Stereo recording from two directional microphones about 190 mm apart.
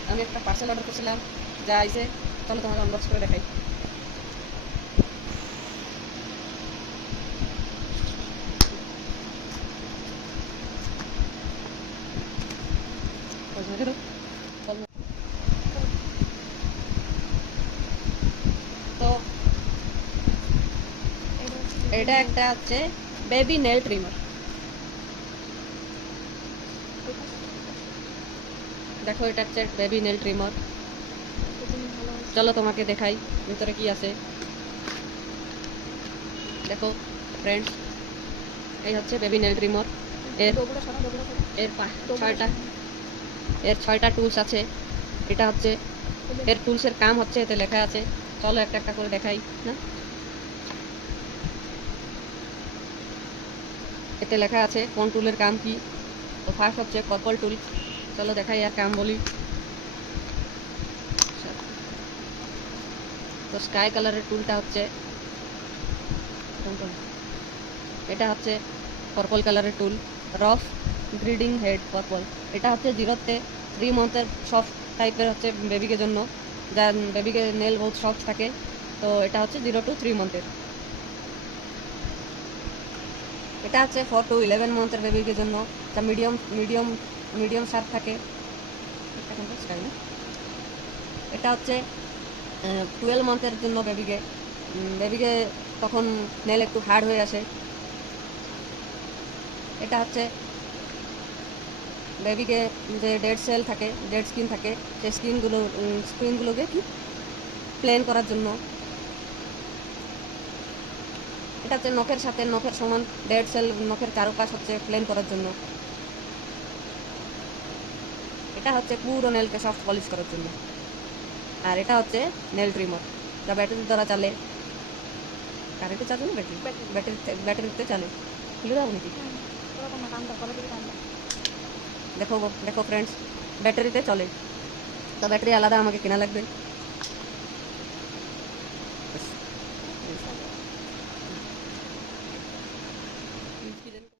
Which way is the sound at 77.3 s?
40° right (ahead or behind).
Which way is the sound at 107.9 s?
45° right (ahead or behind).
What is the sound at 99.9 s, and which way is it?
Speech, 45° right (ahead or behind).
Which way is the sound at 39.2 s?
45° right (ahead or behind).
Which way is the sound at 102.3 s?
45° right (ahead or behind).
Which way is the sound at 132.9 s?
50° right (ahead or behind).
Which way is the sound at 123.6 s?
45° right (ahead or behind).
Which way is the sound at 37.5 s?
50° right (ahead or behind).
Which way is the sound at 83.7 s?
45° right (ahead or behind).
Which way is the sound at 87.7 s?
45° right (ahead or behind).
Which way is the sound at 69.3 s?
50° right (ahead or behind).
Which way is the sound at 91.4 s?
40° right (ahead or behind).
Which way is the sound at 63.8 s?
40° right (ahead or behind).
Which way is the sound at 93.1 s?
35° right (ahead or behind).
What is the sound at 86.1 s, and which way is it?
Speech, 45° right (ahead or behind).